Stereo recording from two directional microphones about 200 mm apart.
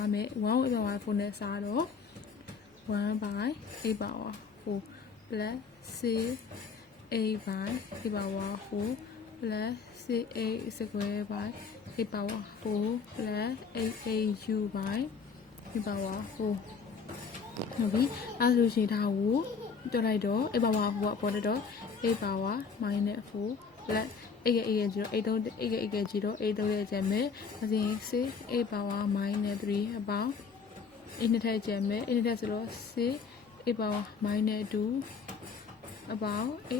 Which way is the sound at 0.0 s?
55° left (ahead or behind).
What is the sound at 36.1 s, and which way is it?
A woman's voice, 45° left (ahead or behind).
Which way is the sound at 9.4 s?
55° left (ahead or behind).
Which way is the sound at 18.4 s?
50° left (ahead or behind).